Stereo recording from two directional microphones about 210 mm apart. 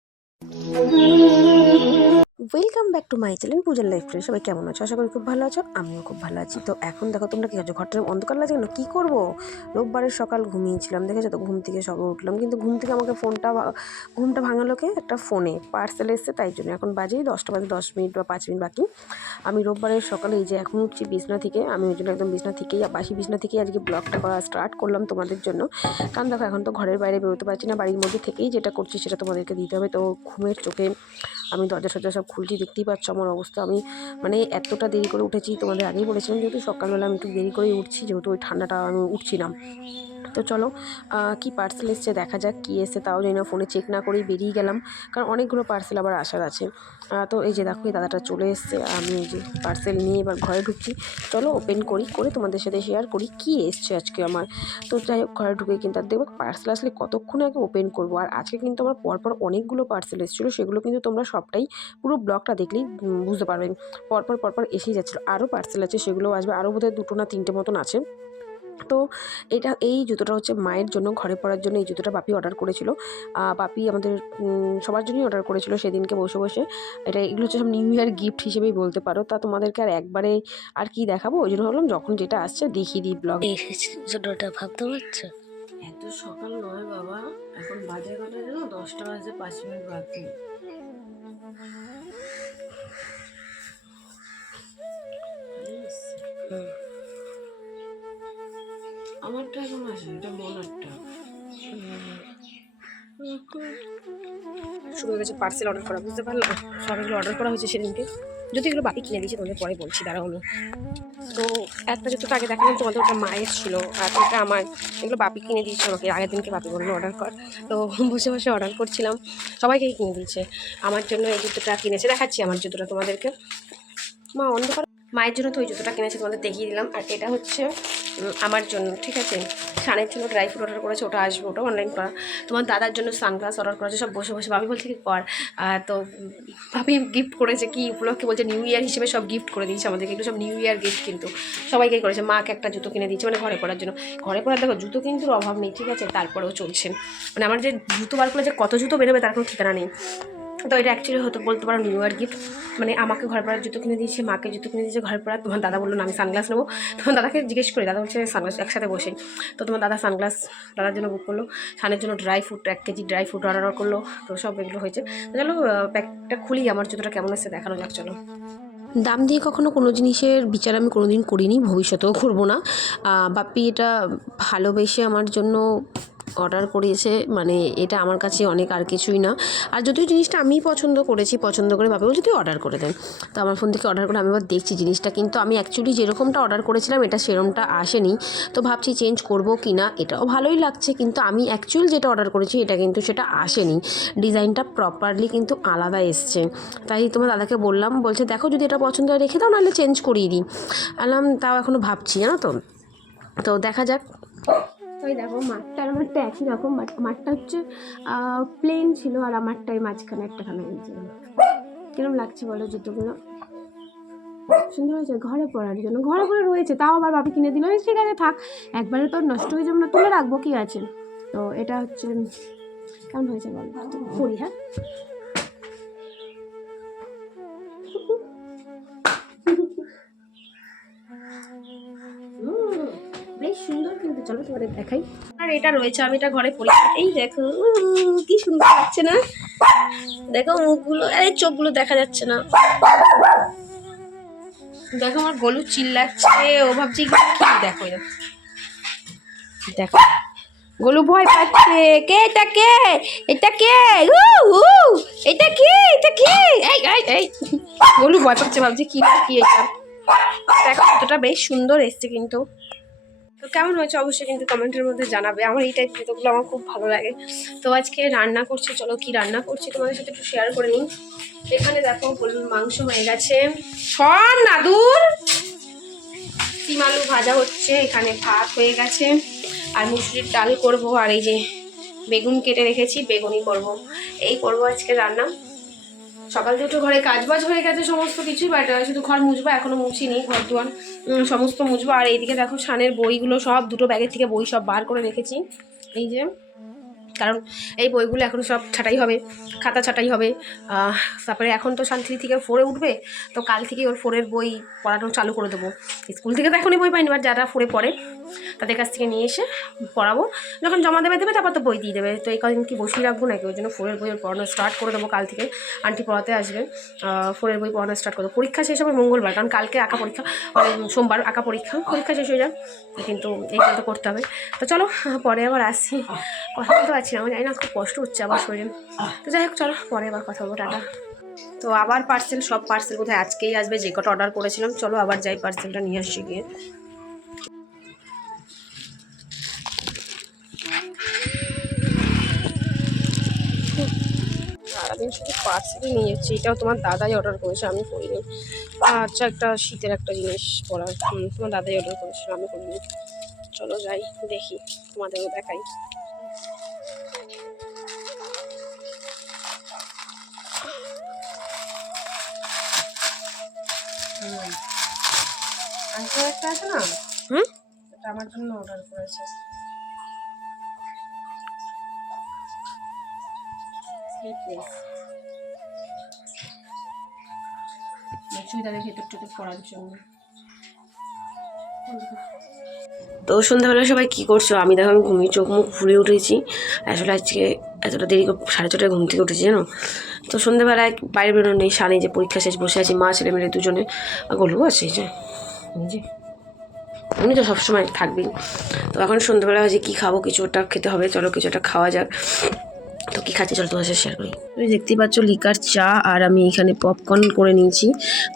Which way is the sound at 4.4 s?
25° left (ahead or behind).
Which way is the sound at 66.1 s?
20° left (ahead or behind).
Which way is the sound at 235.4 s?
5° left (ahead or behind).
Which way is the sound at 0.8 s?
Centre (ahead or behind).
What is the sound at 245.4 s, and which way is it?
Speech, centre (ahead or behind).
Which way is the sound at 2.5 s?
35° left (ahead or behind).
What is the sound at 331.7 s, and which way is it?
A woman's voice, centre (ahead or behind).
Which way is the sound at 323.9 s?
5° right (ahead or behind).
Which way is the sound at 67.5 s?
20° left (ahead or behind).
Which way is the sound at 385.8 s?
5° right (ahead or behind).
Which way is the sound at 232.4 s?
5° right (ahead or behind).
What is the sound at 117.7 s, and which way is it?
A woman's voice, centre (ahead or behind).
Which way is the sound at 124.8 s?
Centre (ahead or behind).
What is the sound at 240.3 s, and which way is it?
Speech, centre (ahead or behind).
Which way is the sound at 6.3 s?
10° left (ahead or behind).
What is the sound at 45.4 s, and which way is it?
Speech, 20° left (ahead or behind).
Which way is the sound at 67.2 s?
5° right (ahead or behind).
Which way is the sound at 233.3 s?
5° right (ahead or behind).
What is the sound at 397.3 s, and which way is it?
Speech, 20° right (ahead or behind).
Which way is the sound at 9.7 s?
10° left (ahead or behind).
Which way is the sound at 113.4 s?
Centre (ahead or behind).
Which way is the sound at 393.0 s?
15° right (ahead or behind).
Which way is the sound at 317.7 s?
10° right (ahead or behind).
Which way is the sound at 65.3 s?
35° left (ahead or behind).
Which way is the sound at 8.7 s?
20° left (ahead or behind).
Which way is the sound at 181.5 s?
35° left (ahead or behind).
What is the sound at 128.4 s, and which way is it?
A woman's voice, centre (ahead or behind).